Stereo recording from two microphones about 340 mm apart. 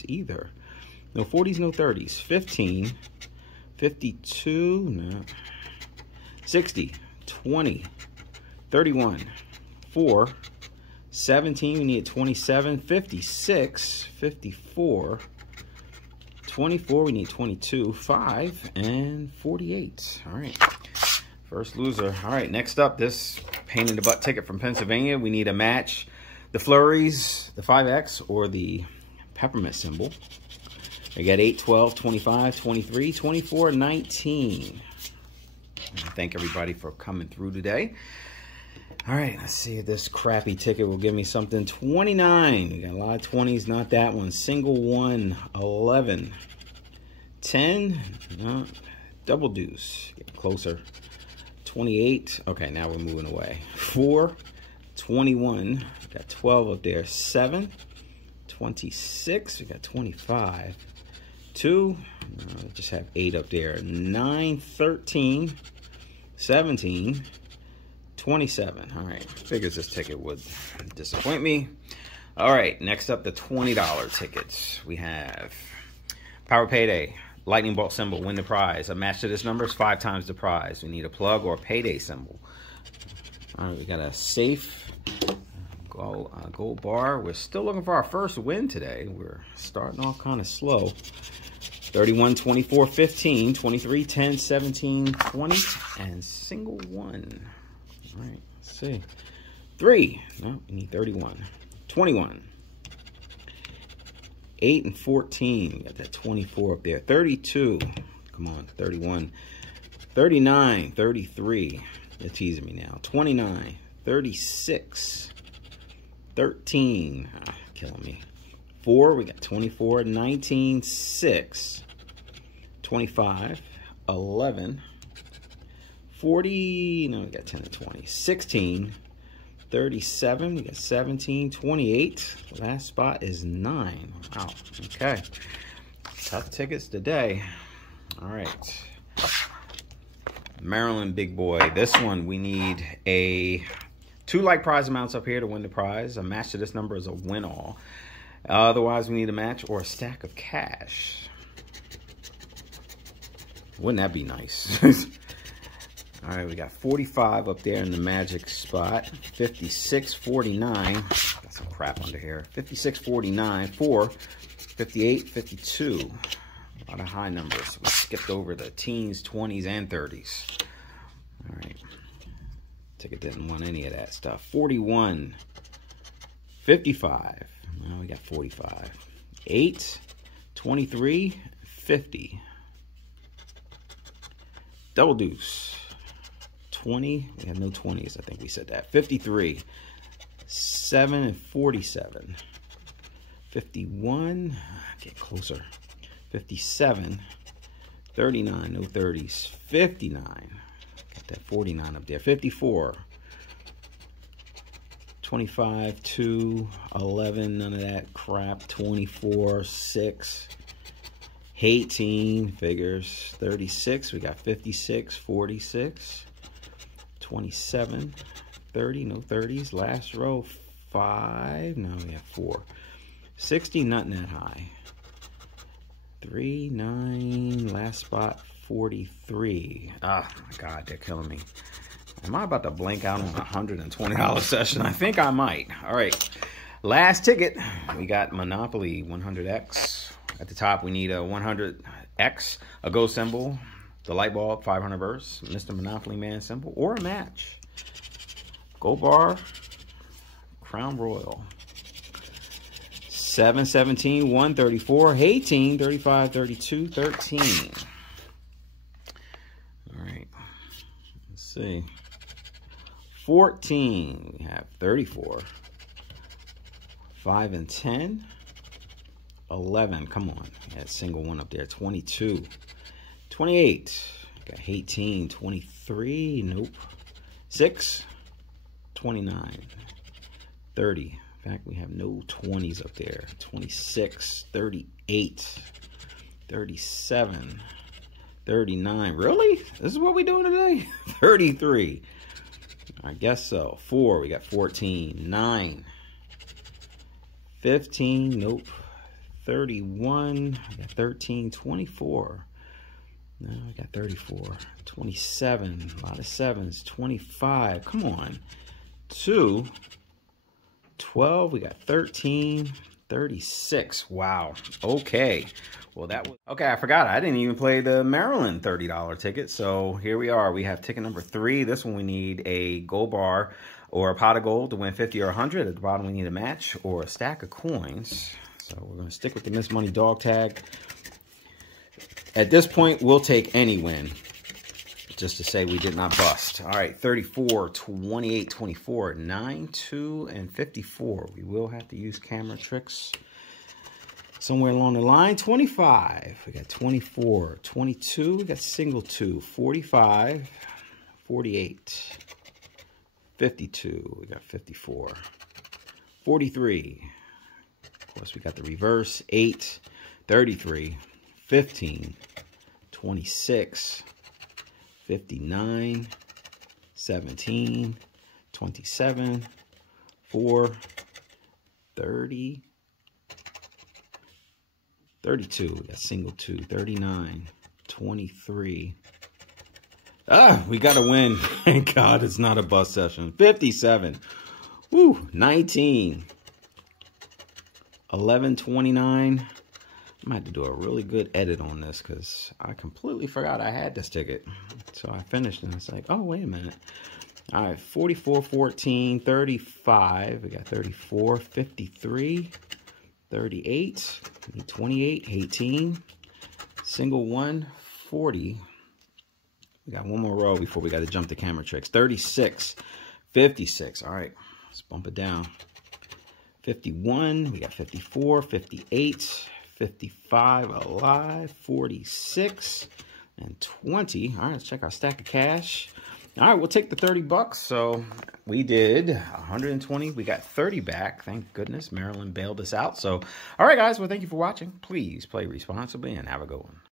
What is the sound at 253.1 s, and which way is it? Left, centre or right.
Speech, left.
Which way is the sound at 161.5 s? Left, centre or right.
Centre.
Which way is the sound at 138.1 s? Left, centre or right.
Centre.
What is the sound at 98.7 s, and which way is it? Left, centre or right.
Scratch, centre.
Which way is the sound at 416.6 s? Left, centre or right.
Left.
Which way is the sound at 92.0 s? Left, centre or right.
Left.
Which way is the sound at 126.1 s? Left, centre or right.
Centre.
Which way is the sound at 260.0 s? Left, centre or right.
Centre.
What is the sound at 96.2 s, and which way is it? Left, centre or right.
Speech, centre.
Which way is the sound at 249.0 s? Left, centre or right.
Centre.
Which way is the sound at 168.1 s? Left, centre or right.
Centre.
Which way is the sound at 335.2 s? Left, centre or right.
Centre.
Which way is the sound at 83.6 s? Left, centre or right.
Centre.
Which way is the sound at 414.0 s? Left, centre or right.
Centre.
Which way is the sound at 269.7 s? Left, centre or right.
Centre.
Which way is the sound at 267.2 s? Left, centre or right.
Left.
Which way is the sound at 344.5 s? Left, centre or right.
Left.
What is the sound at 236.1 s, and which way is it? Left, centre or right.
Cutlery, centre.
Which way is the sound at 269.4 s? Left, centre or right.
Left.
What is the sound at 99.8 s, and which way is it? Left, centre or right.
Speech, centre.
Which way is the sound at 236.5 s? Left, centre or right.
Centre.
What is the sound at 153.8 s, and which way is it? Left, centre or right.
Speech, centre.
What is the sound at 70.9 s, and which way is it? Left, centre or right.
Speech, centre.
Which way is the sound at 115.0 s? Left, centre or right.
Left.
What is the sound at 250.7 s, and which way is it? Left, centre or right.
Speech, centre.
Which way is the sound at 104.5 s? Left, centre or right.
Left.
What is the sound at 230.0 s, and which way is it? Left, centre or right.
Speech, centre.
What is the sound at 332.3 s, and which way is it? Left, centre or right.
Speech, centre.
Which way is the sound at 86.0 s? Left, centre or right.
Centre.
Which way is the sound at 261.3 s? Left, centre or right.
Centre.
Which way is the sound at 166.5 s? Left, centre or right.
Centre.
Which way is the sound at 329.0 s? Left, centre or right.
Centre.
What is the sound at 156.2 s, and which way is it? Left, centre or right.
Speech, centre.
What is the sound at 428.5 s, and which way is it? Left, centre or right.
Speech, centre.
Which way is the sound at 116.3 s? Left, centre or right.
Left.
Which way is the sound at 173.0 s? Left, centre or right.
Left.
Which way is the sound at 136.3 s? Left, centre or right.
Centre.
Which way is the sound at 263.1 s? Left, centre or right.
Left.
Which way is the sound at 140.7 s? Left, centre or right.
Centre.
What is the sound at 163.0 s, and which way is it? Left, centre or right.
Rub, centre.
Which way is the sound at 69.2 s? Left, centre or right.
Centre.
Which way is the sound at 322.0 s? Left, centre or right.
Centre.